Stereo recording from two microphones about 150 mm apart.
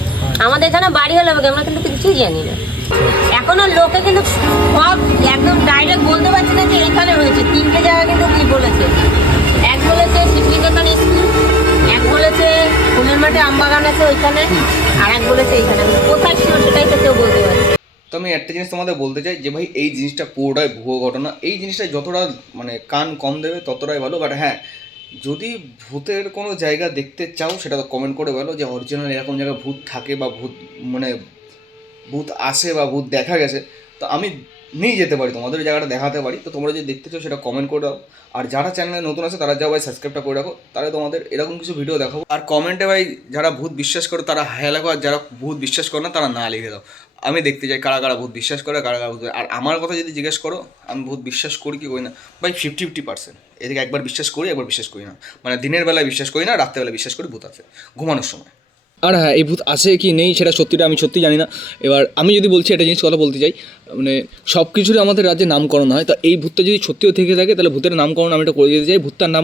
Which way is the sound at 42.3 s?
Centre (ahead or behind).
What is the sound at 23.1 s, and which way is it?
Speech, 15° right (ahead or behind).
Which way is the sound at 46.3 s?
5° right (ahead or behind).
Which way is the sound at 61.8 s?
5° right (ahead or behind).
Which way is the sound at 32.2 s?
15° right (ahead or behind).